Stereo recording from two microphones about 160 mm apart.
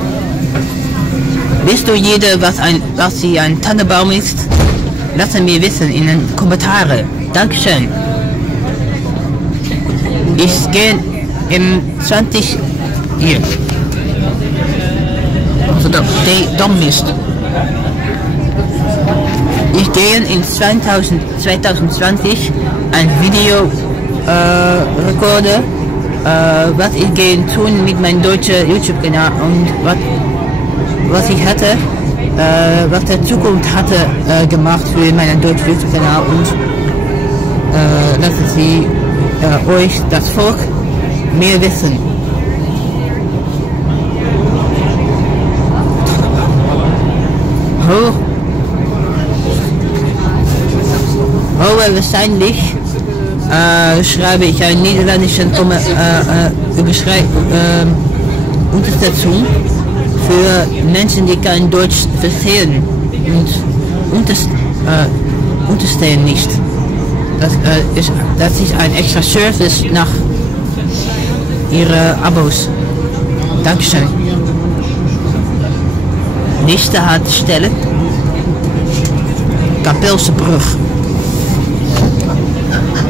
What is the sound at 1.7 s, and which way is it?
A man's voice, 5° left (ahead or behind).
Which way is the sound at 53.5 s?
10° right (ahead or behind).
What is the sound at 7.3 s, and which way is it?
Speech, 10° left (ahead or behind).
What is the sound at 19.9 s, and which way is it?
Speech, 15° right (ahead or behind).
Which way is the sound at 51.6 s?
15° right (ahead or behind).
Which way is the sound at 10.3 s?
5° right (ahead or behind).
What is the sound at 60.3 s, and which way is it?
Speech, 10° right (ahead or behind).